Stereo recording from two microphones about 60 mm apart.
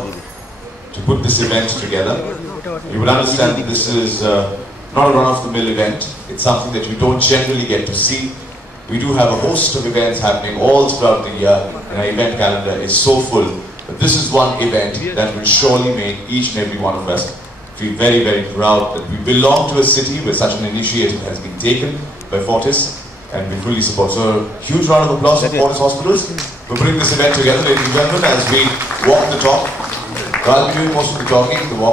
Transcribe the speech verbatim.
to put this event together. You will understand that this is uh, not a run-of-the-mill event. It's something that you don't generally get to see. We do have a host of events happening all throughout the year, and our event calendar is so full. But this is one event that will surely make each and every one of us feel very, very proud that we belong to a city where such an initiative has been taken by Fortis, and we fully support. So a huge round of applause for Fortis Hospitals for putting this event together, ladies and gentlemen, as we walk the talk. I'll be doing most of the talking. The walk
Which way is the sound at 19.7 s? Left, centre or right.
Left.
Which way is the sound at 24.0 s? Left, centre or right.
Left.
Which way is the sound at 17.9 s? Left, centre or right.
Left.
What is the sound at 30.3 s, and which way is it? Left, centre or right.
Speech, left.